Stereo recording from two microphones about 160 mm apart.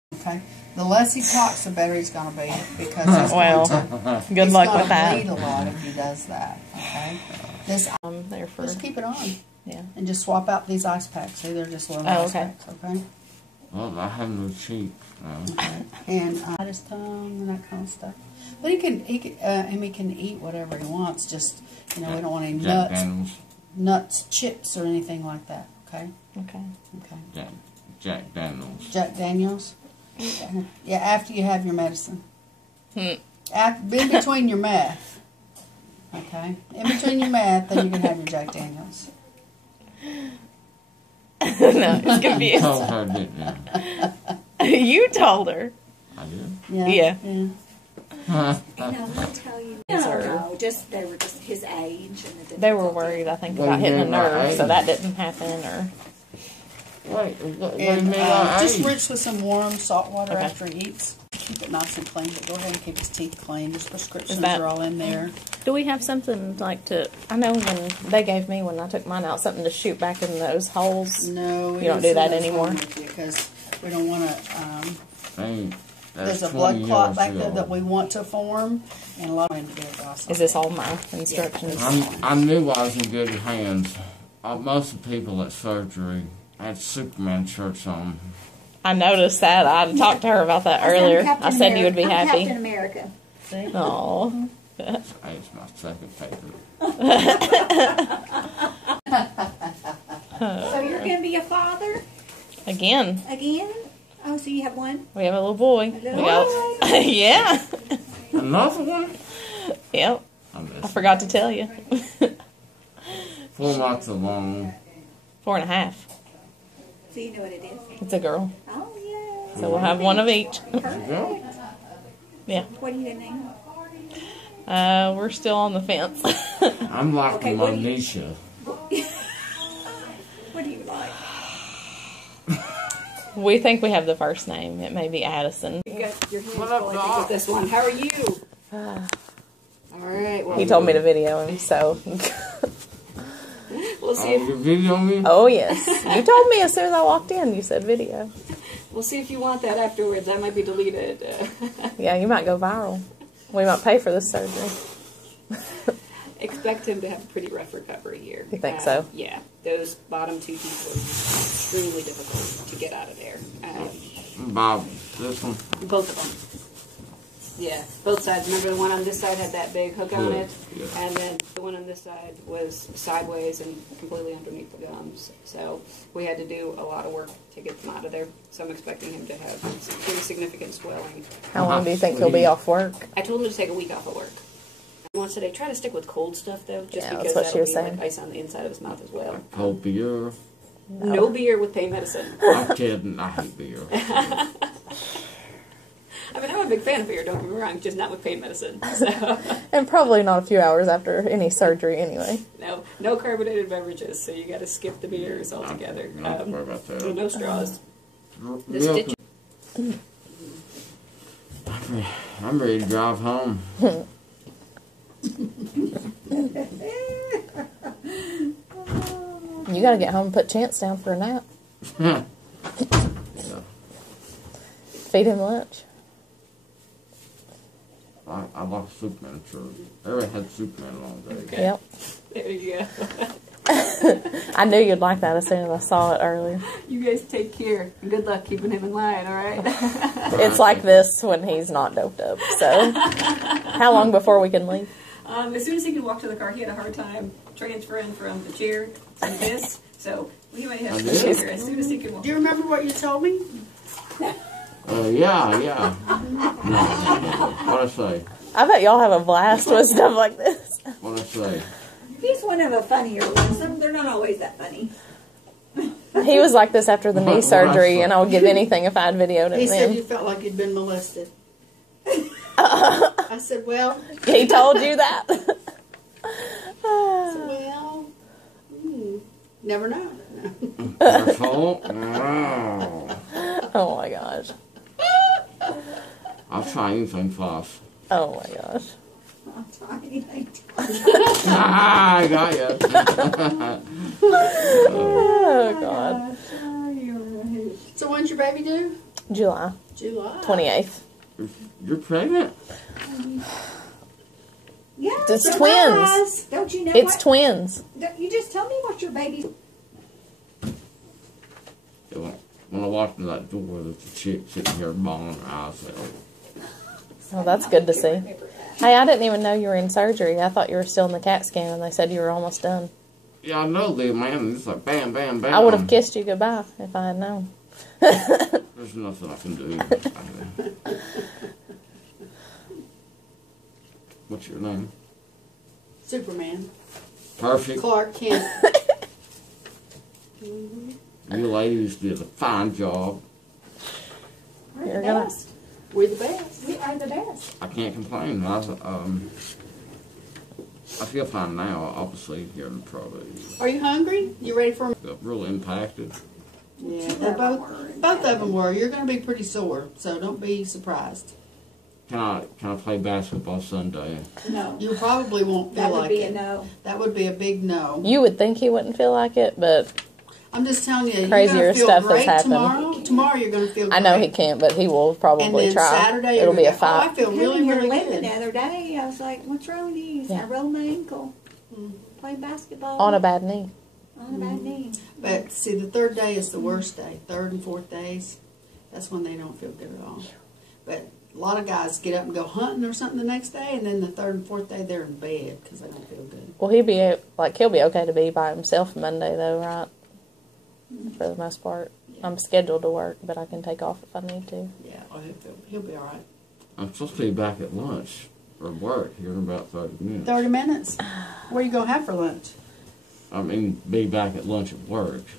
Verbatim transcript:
Okay, the less he talks, the better he's going to be, because he's well, going to, good he's luck with that. He's going to bleed a lot if he does that. Okay, this um, there for just keep it on. Yeah, and just swap out these ice packs. See, they're just little oh, ice okay. packs. Okay. Well, I have no cheeks. No. Okay. And uh, his tongue and that kind of stuff. But he can, he can, uh, and he can eat whatever he wants. Just you know, yeah. we don't want any Jack nuts, Daniels. nuts, chips, or anything like that. Okay. Okay. Okay. Jack, Jack Daniels. Jack Daniels. Yeah, after you have your medicine. Hmm. After, in between your meth. Okay? In between your meth, then you can have your Jack Daniels. No, it's confused. You told her, didn't you? You told her. I did? Yeah. Yeah. yeah. Huh. And I will tell you, no, no, just, they were just his age. And the they were worried, I think, about hitting a nerve, so that didn't happen, or... Wait, and, uh, just rinse with some warm salt water okay. after he eats. Keep it nice and clean, but go ahead and keep his teeth clean. His prescriptions that, are all in there. Do we have something like to, I know when they gave me, when I took mine out, something to shoot back in those holes? No. We you don't do that anymore? Because we don't want to, um, hey, there's a blood clot back there that we want to form, and a lot of them to get it. Is this all my instructions? Yeah. I knew I was in good hands. Uh, most of the people at surgery had Superman shirts on. I noticed that. I talked to her about that earlier. I said America. You would be happy. I'm Captain America. Oh. It's my second favorite. So you're going to be a father? Again. Again? Oh, so you have one? We have a little boy. A little boy? Got, yeah. Another one? Yep. I, I forgot to tell you. Four months along. Four and a half. So you know what it is? It's a girl. Oh, yeah. So we'll have one of each. Perfect. Yeah. What are you going to name her? Uh, we're still on the fence. I'm like okay, Monisha. What do you like? We think we have the first name. It may be Addison. You got your hands full, I think, with this one. How are you? Uh, All right. Well, he told me to video him, so... We'll see if, oh, you video me? Oh, yes. You told me as soon as I walked in, you said video. We'll see if you want that afterwards. That might be deleted. Yeah, you might go viral. We might pay for this surgery. Expect him to have a pretty rough recovery here. You think uh, so? Yeah. Those bottom two teeth were extremely difficult to get out of there. Um, Bob, this one? Both of them. Yeah, both sides. Remember the one on this side had that big hook on it? Yeah. And then the one on this side was sideways and completely underneath the gums. So we had to do a lot of work to get them out of there. So I'm expecting him to have some pretty significant swelling. How long do you think he'll be off work? I told him to take a week off of work. Once a day. Try to stick with cold stuff, though, just yeah, because that'll be like ice on the inside of his mouth as well. Cold beer? No, no beer with pain medicine. I'm kidding. I hate beer. I mean, I'm a big fan of beer, don't get me wrong, just not with pain medicine. So. And probably not a few hours after any surgery anyway. No, no carbonated beverages, so you got to skip the beers altogether. Not um, about that. No straws. Uh, the stitch. I'm ready to drive home. You got to get home and put Chance down for a nap. Yeah. Feed him lunch. I, I lost Superman shirt. Everybody had Superman all day. Okay. Yep. There you go. I knew you'd like that as soon as I saw it earlier. You guys take care. Good luck keeping him in line, alright? It's like this when he's not doped up. So, how long before we can leave? Um, as soon as he could walk to the car, he had a hard time transferring from the chair to this. So, we might have to take her as soon as he can walk. Do you remember what you told me? Uh, yeah, yeah. What'd I say? I bet y'all have a blast with stuff like this. What'd I say? He's one of the funnier ones. They're not always that funny. He was like this after the knee surgery, and I would give anything if I had videoed it. He said you felt like you'd been molested. Uh, I said, well... He told you that? I said, well... Hmm, never know. Oh my gosh. I'll try anything fast. Oh my gosh. I'll try anything fast. Ah, I got you. Oh God. So when's your baby due? July. July. twenty-eighth. You're pregnant? Yeah. It's surprise. Twins. Don't you know It's what? twins. You just tell me what your baby... When I walked in that door, there's a chick sitting here bawling her eyes out. Oh, that's good to see. Hey, I didn't even know you were in surgery. I thought you were still in the CAT scan, and they said you were almost done. Yeah, I know they, man. It's like bam, bam, bam. I would have kissed you goodbye if I had known. There's nothing I can do. What's your name? Superman. Perfect. Clark Kent. Mm-hmm. You ladies did a fine job. We're the best. We're the best. We are the best. I can't complain. I, um, I feel fine now, obviously, here in probably. Are you hungry? You ready for... Real impacted. Yeah, they're both, both of them were. You're going to be pretty sore, so don't be surprised. Can I, can I play basketball Sunday? No. You probably won't feel like it. That would be a no. That would be a big no. You would think he wouldn't feel like it, but... I'm just telling you, crazier you're going to feel stuff great has tomorrow. Tomorrow you're going to feel great. I know he can't, but he will probably and then try. Saturday it'll be a fight. Oh, I feel really, really good. The other day, I was like, "What's wrong with you?" Yeah. I rolled my ankle. Mm. Playing basketball on a bad knee. On a bad mm. knee. But see, the third day is the worst day. Third and fourth days, that's when they don't feel good at all. But a lot of guys get up and go hunting or something the next day, and then the third and fourth day they're in bed because they don't feel good. Well, he'll be like he'll be okay to be by himself Monday though, right? For the most part. Yeah. I'm scheduled to work, but I can take off if I need to. Yeah, well, he'll, he'll be alright. I'm supposed to be back at lunch or work here in about thirty minutes. thirty minutes? What are you going to have for lunch? I mean, be back at lunch at work.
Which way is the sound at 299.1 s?
10° left (ahead or behind).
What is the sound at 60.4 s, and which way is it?
Speech, 70° right (ahead or behind).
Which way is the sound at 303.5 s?
20° left (ahead or behind).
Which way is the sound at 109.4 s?
Centre (ahead or behind).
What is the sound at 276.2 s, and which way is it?
Wail, 10° left (ahead or behind).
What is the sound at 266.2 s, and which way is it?
A woman's voice, 10° left (ahead or behind).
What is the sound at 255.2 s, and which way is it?
A woman's voice, 5° right (ahead or behind).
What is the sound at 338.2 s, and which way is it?
Speech, 10° left (ahead or behind).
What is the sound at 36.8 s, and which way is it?
A woman's voice, 5° right (ahead or behind).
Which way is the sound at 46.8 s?
5° right (ahead or behind).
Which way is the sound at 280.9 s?
10° left (ahead or behind).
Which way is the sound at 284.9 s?
50° right (ahead or behind).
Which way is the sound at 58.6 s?
40° right (ahead or behind).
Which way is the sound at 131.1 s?
5° right (ahead or behind).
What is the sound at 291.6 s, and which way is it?
Speech, 5° right (ahead or behind).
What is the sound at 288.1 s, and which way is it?
Speech, 10° left (ahead or behind).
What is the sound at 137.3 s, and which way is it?
Speech, 45° right (ahead or behind).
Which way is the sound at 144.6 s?
5° right (ahead or behind).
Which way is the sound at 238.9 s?
10° right (ahead or behind).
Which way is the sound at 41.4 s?
10° right (ahead or behind).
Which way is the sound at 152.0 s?
10° left (ahead or behind).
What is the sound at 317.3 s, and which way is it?
A woman's voice, 10° left (ahead or behind).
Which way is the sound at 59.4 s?
55° right (ahead or behind).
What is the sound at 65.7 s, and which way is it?
A woman's voice, 10° right (ahead or behind).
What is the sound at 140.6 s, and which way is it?
Speech, 10° left (ahead or behind).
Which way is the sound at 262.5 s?
60° right (ahead or behind).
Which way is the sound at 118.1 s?
5° right (ahead or behind).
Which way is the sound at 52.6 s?
10° right (ahead or behind).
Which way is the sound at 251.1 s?
10° left (ahead or behind).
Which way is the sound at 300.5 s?
10° left (ahead or behind).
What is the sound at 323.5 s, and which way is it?
A man's voice, centre (ahead or behind).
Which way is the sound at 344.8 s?
10° left (ahead or behind).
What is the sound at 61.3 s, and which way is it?
Speech, 50° right (ahead or behind).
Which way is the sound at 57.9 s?
5° right (ahead or behind).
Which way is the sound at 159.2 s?
45° right (ahead or behind).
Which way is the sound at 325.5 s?
10° left (ahead or behind).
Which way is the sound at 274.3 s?
5° left (ahead or behind).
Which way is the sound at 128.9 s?
60° right (ahead or behind).